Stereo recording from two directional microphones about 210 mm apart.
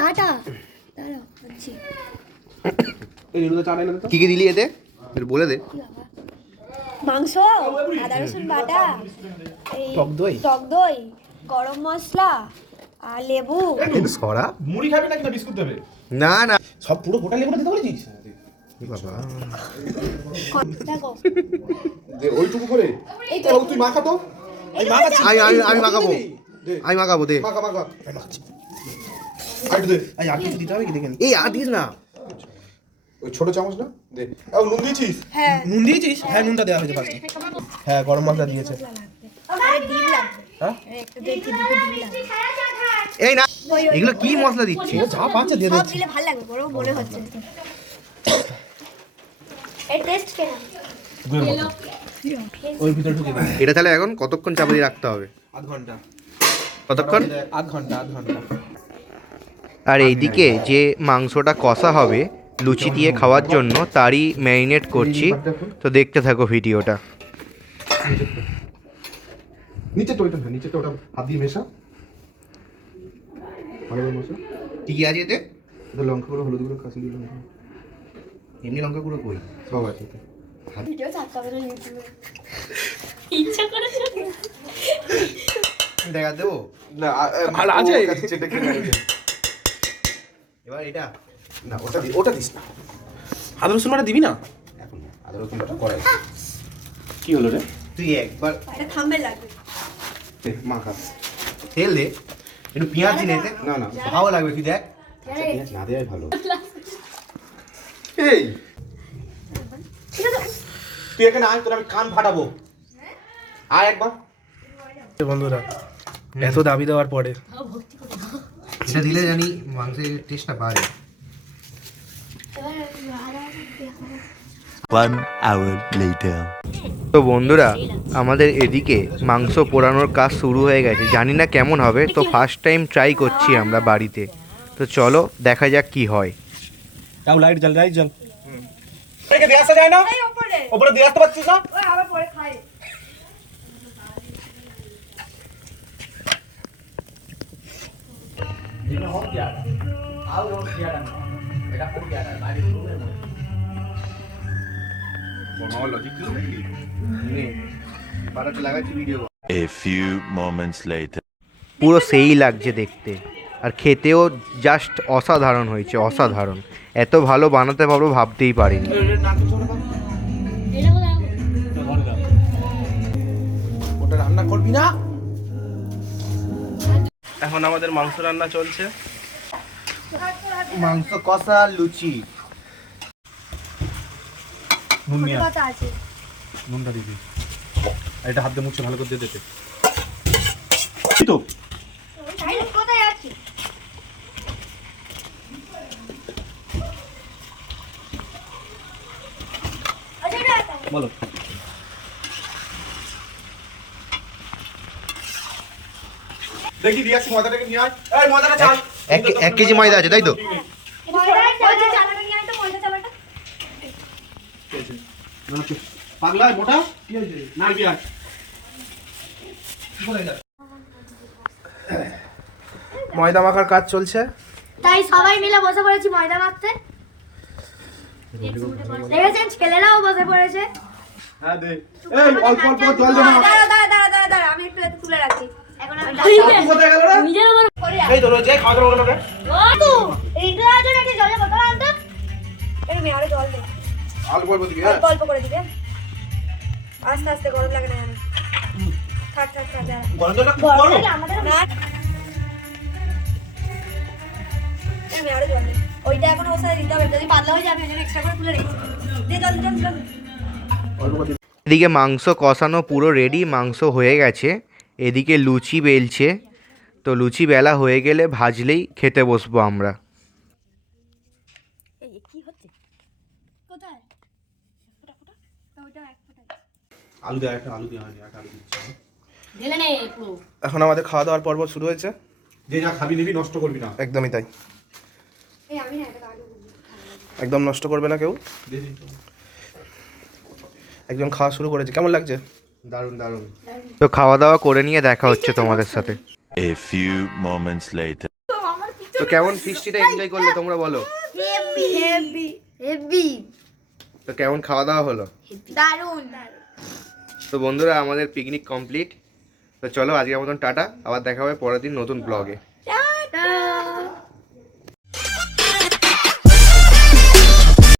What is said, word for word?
কি কি দিলি এতে বলে দে। মাংস, আদা রসুন বাটা, টক দই টক দই গরম মশলা আর লেবু। সরা মুড়ি খাবি নাকি না বিস্কুট দেবে? না না সব পুরো গোটা লেবুটা দিতে বলেছিস? বাবা দেখো দে ওইটুকু করে এই তো তুই মাখা তো। এই মাখা আমি আমি মাখাবো আমি মাখাবো দে মাখা মাখা আমি মাখাচ্ছি। আইটু দে এই আর কিছু দিতে হবে কি দেখেন? এই আর দিস না ওই ছোট চামচ না দে। আর নুন দিয়েছিস? হ্যাঁ নুন দিয়েছিস? হ্যাঁ নুনটা দেওয়া হয়েছে ফার্স্টে। হ্যাঁ গরম মশলা দিয়েছে। আরে ডিম লাগবে। হ্যাঁ একটা দেখি দুটো ডিম লাগবে। এই না এগুলো কি মশলা দিচ্ছিস? যা পাচ্ছে দিয়ে দে। সব দিলে ভালো লাগবে বড় মনে হচ্ছে। এই টেস্ট কেন? ওই ভিতর ঢুকে দে। এটা তাহলে এখন কতক্ষণ চাপা দিয়ে রাখতে হবে? আধ ঘন্টা। কতক্ষণ? আধ ঘন্টা আধ ঘন্টা। আর এইদিকে যে মাংসটা কষা হবে লুচি দিয়ে খাওয়ার জন্য তারই ম্যারিনেট করছি, তো দেখতে থাকো ভিডিওটা। নিচে তো ওটা নিচে তো ওটা হাত দিয়ে মেশা ভালো করে মেশা। কি কি আছে এতে? এটা লঙ্কা গুঁড়ো, হলুদ গুঁড়ো, কাশ্মীরি লঙ্কা, এমনি লঙ্কা গুঁড়ো কই সব আছে। ভিডিও ছাড়তে হবে না ইউটিউবে। ইচ্ছা করে দেখা দেবো না ভালো আছে সেটা কি আছে এবার এটা না ওটা দি ওটা দিস না। আদা রসুন বাটা দিবি না এখন? আদা রসুন বাটা করে কি হলো রে? তুই একবার এটা থামবে লাগবে মাখা তেল দে একটু পেঁয়াজ দিলে না না ভালো লাগবে কি দেখ। পেঁয়াজ না দেওয়াই ভালো। এই তুই এখানে আয় তোর আমি কান ফাটাবো। আয় একবার বন্ধুরা এত দাবি দেওয়ার পরে এটা দিলে জানি মাংসের টেস্টটা বাড়ে। One hour later. তো বন্ধুরা আমাদের এদিকে মাংস পোড়ানোর কাজ শুরু হয়ে গেছে, জানি না কেমন হবে, তো ফার্স্ট টাইম ট্রাই করছি আমরা বাড়িতে, তো চলো দেখা যাক কি হয়। তাও লাইট জ্বল লাইট জ্বল একে দিয়ে আসা যায় না? এই উপরে উপরে দিয়ে আসতে পারছিস না? ওই আবার পরে খাই। এটা হোক গিয়া আউ হোক গিয়া না এটা হোক গিয়া না লাইট শুরু হয়ে গেল। বনাও লজিক কি নেই নে বারোটা লাগাচ্ছি video. A few moments later. পুরো সেই লাগছে দেখতে, আর খেতেও জাস্ট অসাধারণ হয়েছে, অসাধারণ। এত ভালো বানাতে পারবো ভাবতেই পারিনি। ওটা রান্না করবি না? এখন আমাদের মাংস রান্না চলছে, মাংস কষা, লুচি। নুন নিয়ে আছে, নুনটা দিবি, আর এটা হাত দিয়ে মুছে ভালো করে দিয়ে দিতে। তো কোথায় আছে? বলো। দেখি রিয়াক্স ময়দাটাকে নিয়ে আয়। এই ময়দাটা চাল। এক কেজি ময়দা আছে তাই তো? ময়দা আছে, চালটা নিয়ে আয় তো, ময়দা চালটা। পাগলা মোটা কি হইছে? না কি আয়। ময়দা মাখার কাজ চলছে, তাই সবাই মিলে বসে পড়েছি ময়দা মাখতে। দেখেছেন ছেলেরাও বসে পড়েছে। হ্যাঁ দে। এই অল্প অল্প জল দে না। দাঁড়া দাঁড়া দাঁড়া দাঁড়া দাঁড়া, আমি একটু এতে তুলে রাখি। এখন আমি কোথায় গেল রে? নিজের উপর এই তো রোজ খাওয়া দাওয়া করলো রে। ও তো এইটা আছে নাকি? জল বোতল আন তো। এই মে আরে জল দে। অল্প অল্প দিবি, হ্যাঁ অল্প করে দিবি। আস্তে আস্তে, গরম লাগে না জানি। থাক থাক থাক যা। গরম জলটা গরম লাগে আমাদের না। এই মে আরে জল দে। ওইটা এখন ওর সাথে দিতে হবে, যদি পাতলা হয়ে যাবে এজন্য এক্সট্রা করে তুলে রেখেছি। দে জল জল জল। অল্প করে দিবি। এদিকে মাংস কষানো পুরো রেডি, মাংস হয়ে গেছে। এদিকে লুচি বেলছে, তো লুচি বেলা হয়ে গেলে ভাজলেই খেতে বসবো আমরা। আলু দিয়ে একটা আলু দিয়ে হয়, একটা আলু দিচ্ছি। ঢেলে নে পুরো। এখন আমাদের খাওয়া দাওয়ার পর্ব শুরু হয়েছে। যে যা খাবি নিবি, নষ্ট করবি না। একদমই তাই। এই আমি না এটা আলু একদম নষ্ট করবে না কেউ। একদম খাওয়া শুরু করেছে। কেমন লাগছে? দারুণ দারুণ। তো খাওয়া দাওয়া করে নিয়ে দেখা হচ্ছে তোমাদের সাথে। A few moments later. তো কেমন ফিস্টিটা এনজয় করলে তোমরা বলো? Heavy heavy heavy. তো কেমন খাওয়া দাওয়া হলো? দারুণ দারুণ। তো বন্ধুরা আমাদের পিকনিক কমপ্লিট। তো চলো আজকের মতন টাটা, আবার দেখা হবে পরের দিন নতুন ব্লগে। টাটা।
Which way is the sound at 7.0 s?
35° left (ahead or behind).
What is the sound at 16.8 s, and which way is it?
Speech, 30° right (ahead or behind).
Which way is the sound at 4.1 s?
5° left (ahead or behind).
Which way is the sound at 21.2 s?
10° left (ahead or behind).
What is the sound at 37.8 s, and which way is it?
Speech, 25° right (ahead or behind).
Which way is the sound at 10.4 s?
30° left (ahead or behind).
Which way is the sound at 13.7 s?
15° left (ahead or behind).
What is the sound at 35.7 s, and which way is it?
Speech, 35° right (ahead or behind).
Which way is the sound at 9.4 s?
30° left (ahead or behind).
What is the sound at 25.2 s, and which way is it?
Speech, 15° left (ahead or behind).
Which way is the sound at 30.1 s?
45° right (ahead or behind).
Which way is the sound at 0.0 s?
45° left (ahead or behind).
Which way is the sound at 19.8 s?
30° right (ahead or behind).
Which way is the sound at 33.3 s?
20° right (ahead or behind).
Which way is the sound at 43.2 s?
Centre (ahead or behind).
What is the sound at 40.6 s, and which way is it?
Speech, 15° right (ahead or behind).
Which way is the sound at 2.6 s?
5° left (ahead or behind).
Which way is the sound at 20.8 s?
35° left (ahead or behind).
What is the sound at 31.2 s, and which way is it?
Speech, 15° left (ahead or behind).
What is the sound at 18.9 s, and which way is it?
Speech, 10° left (ahead or behind).